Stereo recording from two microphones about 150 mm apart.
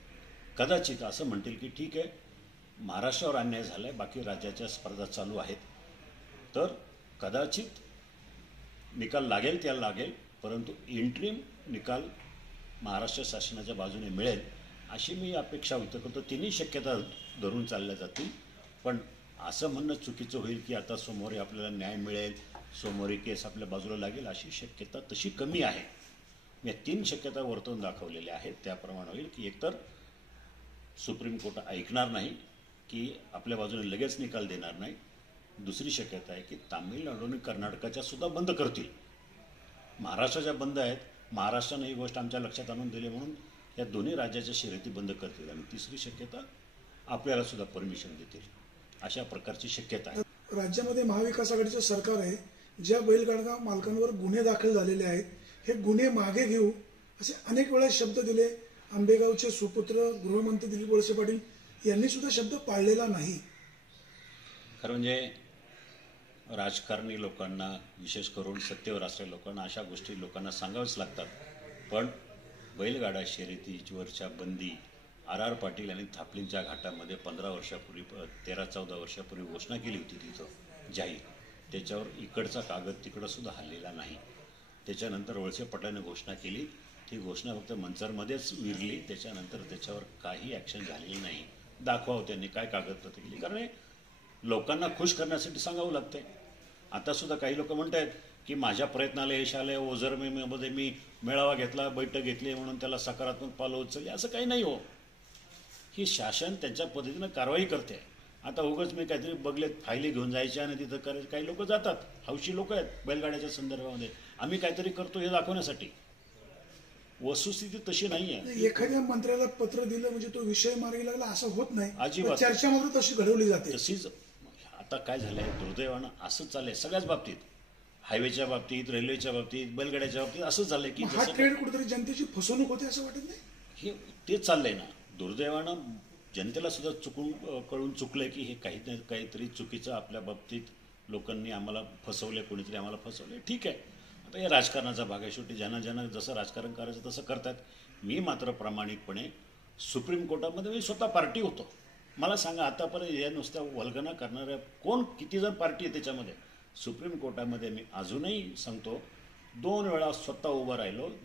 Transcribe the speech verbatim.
कदाचित असं म्हणतील की ठीक आहे, महाराष्ट्रावर अन्याय झाला आहे, बाकी राज्याच्या स्पर्धा चालू आहेत, तर कदाचित निकाल लागेल त्याला लागेल, परंतु इंट्रीम निकाल महाराष्ट्र शासनाच्या बाजूने मिळेल अशी मी अपेक्षा व्यक्त करतो. तिन्ही शक्यता धरून चालल्या जातील. पण असं म्हणणं चुकीचं होईल की आता सोमवारी आपल्याला न्याय मिळेल, सोमवारी केस आपल्या बाजूला लागेल, अशी शक्यता तशी कमी आहे. मी तीन शक्यता वर्तवून दाखवलेल्या आहेत. त्याप्रमाणे होईल की एकतर सुप्रीम कोर्ट ऐकणार नाही, की आपल्या बाजूने लगेच निकाल देणार नाही. दुसरी शक्यता आहे की तामिळनाडू आणि कर्नाटकाच्या सुद्धा बंद करतील. महाराष्ट्राच्या बंद आहेत, महाराष्ट्रानं ही गोष्ट आमच्या लक्षात आणून दिली म्हणून या दोन्ही राज्याच्या शर्यती बंद करतील. आणि तिसरी शक्यता आपल्याला सुद्धा परमिशन देतील. अशा प्रकारची शक्यता आहे. राज्यामध्ये महाविकास आघाडीचं सरकार आहे. ज्या बैलगाडा मालकांवर गुन्हे दाखल झालेले आहेत, हे गुन्हे मागे घेऊ असे अनेक वेळा शब्द दिले. आंबेगावचे सुपुत्र गृहमंत्री दिलीप वळसे पाटील यांनी सुद्धा शब्द पाळलेला नाही. खरं म्हणजे राजकारणी लोकांना, विशेष करून सत्तेवर असलेल्या लोकांना अशा गोष्टी लोकांना सांगाव्याच लागतात. पण बैलगाडा शर्यतीवरच्या बंदी आर आर पाटील यांनी थापलींच्या घाटामध्ये पंधरा वर्षापूर्वी तेरा चौदा वर्षापूर्वी घोषणा केली होती तिथं जाहीर. त्याच्यावर इकडचा कागद तिकडं सुद्धा हल्लेला नाही. त्याच्यानंतर वळसे पाटलांनी घोषणा केली, ती घोषणा फक्त मंचरमध्येच विरली. त्याच्यानंतर त्याच्यावर काही ॲक्शन झालेली नाही. दाखवावं त्यांनी काय कागदपत्र केली, कारण लोकांना खुश करण्यासाठी सांगावं लागतंय. आतासुद्धा काही लोक म्हणत आहेत की माझ्या प्रयत्नाला यश आलं, ओझरमेमध्ये मी मेळावा घेतला, बैठक घेतली म्हणून त्याला सकारात्मक पावलं उचलली, असं काही नाही हो. ही शासन त्यांच्या पद्धतीनं कारवाई करते. आता उगाच मी काहीतरी बघलेत फायली घेऊन जायच्या आणि तिथं करायचं, काही लोक जातात, हौशी लोक आहेत बैलगाड्याच्या संदर्भामध्ये. आम्ही काहीतरी करतो हे दाखवण्यासाठी. वस्तुस्थिती तशी नाही आहे. एखाद्या मंत्र्याला पत्र दिलं म्हणजे तो विषय मार्गी लागला असं होत नाही. अजिबात चर्चा मात्र तशी घडवली जाते. तशीच आता काय झालंय, दुर्दैवानं असंच चाललंय सगळ्याच बाबतीत. हायवेच्या बाबतीत, रेल्वेच्या बाबतीत, बैलगाड्याच्या बाबतीत असंच झालंय की हा ट्रेंड कुठेतरी जनतेची फसवणूक होते असं वाटत नाही. हे तेच चाललंय ना. दुर्दैवानं जनतेला सुद्धा चुकून कळून चुकलंय की हे काही नाही काहीतरी चुकीचं आपल्या बाबतीत लोकांनी आम्हाला फसवले, कोणीतरी आम्हाला फसवले. ठीक आहे, आता हे राजकारणाचा भाग आहे. शेवटी ज्यांना ज्यांना जसं राजकारण करायचं तसं करतात. मी मात्र प्रामाणिकपणे सुप्रीम कोर्टामध्ये मी स्वतः पार्टी होतो. मला सांगा आतापर्यंत या नुसत्या वल्गना करणाऱ्या कोण किती जण पार्टी आहे त्याच्यामध्ये. सुप्रीम कोर्टामध्ये मी अजूनही सांगतो, दोन वेळा स्वतः उभं राहिलो.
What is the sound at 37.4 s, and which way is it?
A man's voice, 30° left (ahead or behind).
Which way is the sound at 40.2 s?
30° left (ahead or behind).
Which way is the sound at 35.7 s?
30° left (ahead or behind).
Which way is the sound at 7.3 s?
30° left (ahead or behind).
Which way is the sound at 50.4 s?
80° right.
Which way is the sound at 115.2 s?
Centre (ahead or behind).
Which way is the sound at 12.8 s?
30° left (ahead or behind).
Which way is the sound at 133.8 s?
Centre (ahead or behind).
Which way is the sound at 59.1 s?
90° right.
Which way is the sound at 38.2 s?
Centre (ahead or behind).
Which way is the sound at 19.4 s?
Centre (ahead or behind).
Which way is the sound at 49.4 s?
35° left (ahead or behind).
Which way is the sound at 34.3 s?
Centre (ahead or behind).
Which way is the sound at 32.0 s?
30° left (ahead or behind).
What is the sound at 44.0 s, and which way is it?
A man's voice, 35° left (ahead or behind).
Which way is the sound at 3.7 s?
5° right (ahead or behind).